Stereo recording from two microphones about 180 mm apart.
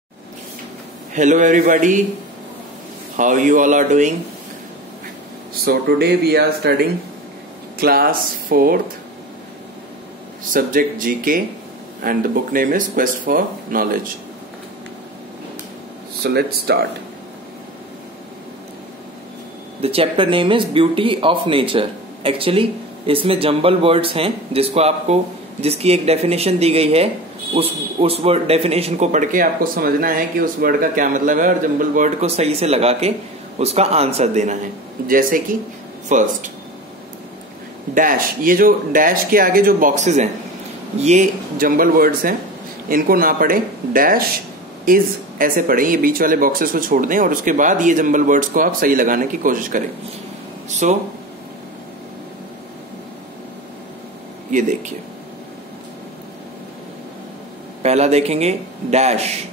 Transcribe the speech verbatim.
Hello everybody, how you all are doing? So today we are studying class fourth, subject G K, and the book name is Quest for Knowledge. So let's start. The chapter name is Beauty of Nature. Actually इसमें jumble words हैं जिसको आपको जिसकी एक definition दी गई है, उस उस वर्ड डेफिनेशन को पढ़ के आपको समझना है कि उस वर्ड का क्या मतलब है और जंबल वर्ड को सही से लगा के उसका आंसर देना है। जैसे कि फर्स्ट डैश, ये जो डैश के आगे जो बॉक्सेस हैं ये जंबल वर्ड्स हैं, इनको ना पढ़े, डैश इज ऐसे पढ़े, ये बीच वाले बॉक्सेस को छोड़ दें और उसके बाद ये जंबल वर्ड्स को आप सही लगाने की कोशिश करें। सो so, ये देखिए, पहला देखेंगे डैश,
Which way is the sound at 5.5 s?
60° right (ahead or behind).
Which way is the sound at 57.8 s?
35° right (ahead or behind).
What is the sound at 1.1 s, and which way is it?
Speech, 45° right (ahead or behind).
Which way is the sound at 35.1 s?
50° right (ahead or behind).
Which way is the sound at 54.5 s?
45° right (ahead or behind).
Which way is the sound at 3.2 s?
45° right (ahead or behind).